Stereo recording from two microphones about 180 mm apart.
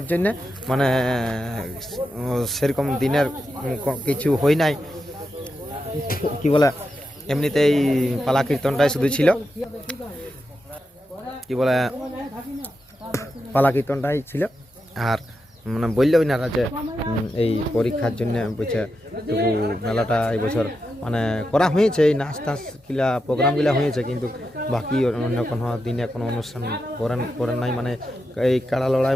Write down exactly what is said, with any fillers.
জন্য মানে সেরকম দিনের কিছু হয় নাই, কি বলে এমনিতেই পালা কীর্তনটাই শুধু ছিল, কি বলে পালা কীর্তনটাই ছিল। আর মানে বললেও না যে এই পরীক্ষার জন্য বলছে তবু মেলাটা এই বছর মানে করা হয়েছে, এই নাচ টাচ কিলা প্রোগ্রামগুলা হয়েছে, কিন্তু বাকি অন্য কোনো দিনে কোনো অনুষ্ঠান করেন করেন নাই। মানে এই কাড়া লড়াই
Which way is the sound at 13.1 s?
15° left (ahead or behind).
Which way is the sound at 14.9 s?
Centre (ahead or behind).